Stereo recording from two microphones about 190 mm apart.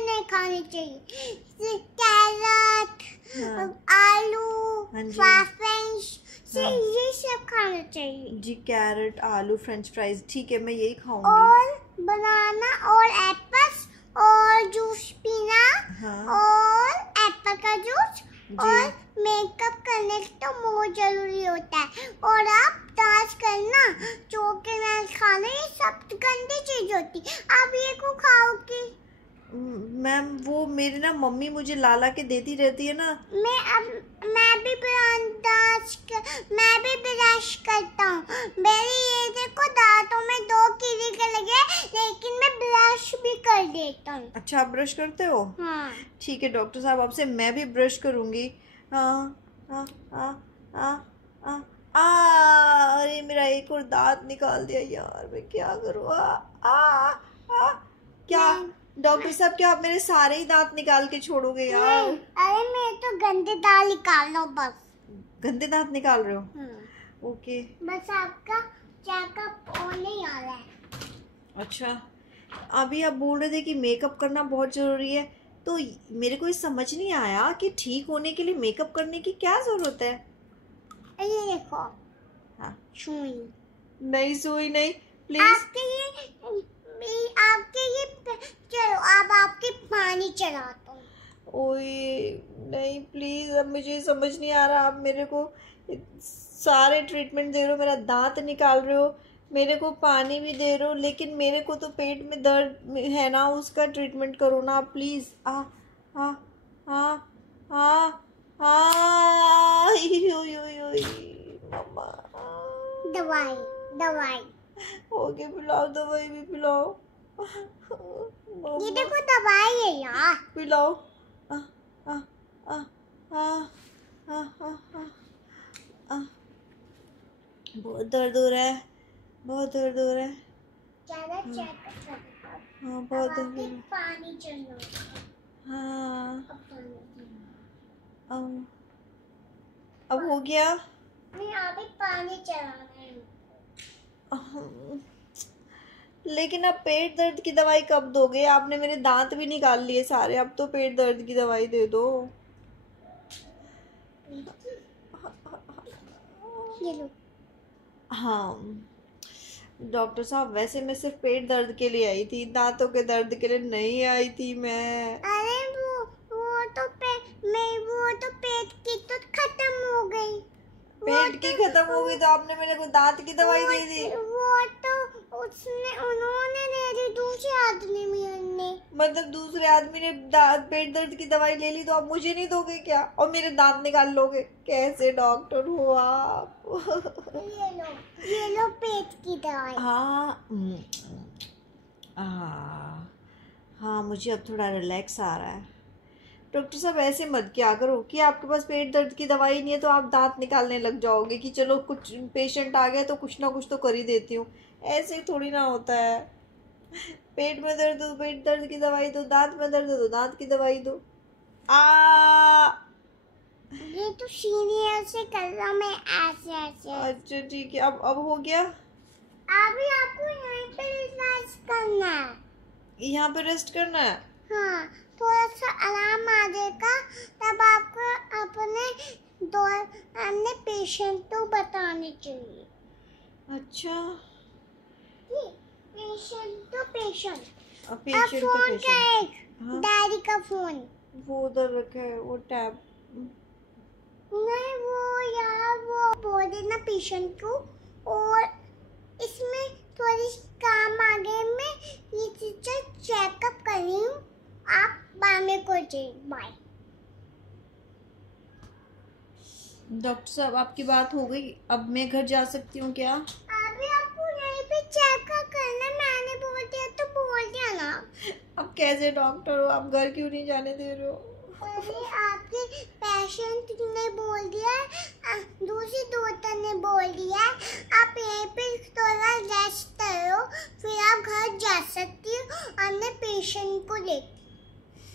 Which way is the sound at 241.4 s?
30° left (ahead or behind).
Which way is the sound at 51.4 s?
40° left (ahead or behind).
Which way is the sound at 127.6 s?
35° left (ahead or behind).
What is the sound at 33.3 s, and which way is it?
A child's voice, 10° left (ahead or behind).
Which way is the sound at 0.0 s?
5° left (ahead or behind).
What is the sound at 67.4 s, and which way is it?
A woman's voice, 40° left (ahead or behind).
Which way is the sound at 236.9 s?
5° right (ahead or behind).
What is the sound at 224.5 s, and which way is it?
Child singing, 5° right (ahead or behind).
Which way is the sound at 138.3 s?
30° left (ahead or behind).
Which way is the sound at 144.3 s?
35° left (ahead or behind).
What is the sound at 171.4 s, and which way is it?
Speech, 30° left (ahead or behind).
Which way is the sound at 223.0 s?
35° left (ahead or behind).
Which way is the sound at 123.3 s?
35° left (ahead or behind).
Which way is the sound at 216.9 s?
35° left (ahead or behind).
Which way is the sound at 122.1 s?
30° left (ahead or behind).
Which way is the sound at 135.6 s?
30° left (ahead or behind).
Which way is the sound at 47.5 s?
45° left (ahead or behind).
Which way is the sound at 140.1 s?
35° left (ahead or behind).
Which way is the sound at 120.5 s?
30° left (ahead or behind).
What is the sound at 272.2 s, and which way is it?
A child's voice, 5° right (ahead or behind).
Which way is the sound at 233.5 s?
30° left (ahead or behind).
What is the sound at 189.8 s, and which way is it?
Speech, 30° left (ahead or behind).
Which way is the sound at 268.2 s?
40° left (ahead or behind).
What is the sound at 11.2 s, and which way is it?
A child's voice, 10° left (ahead or behind).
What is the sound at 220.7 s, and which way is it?
A child's voice, 10° right (ahead or behind).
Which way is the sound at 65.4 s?
40° left (ahead or behind).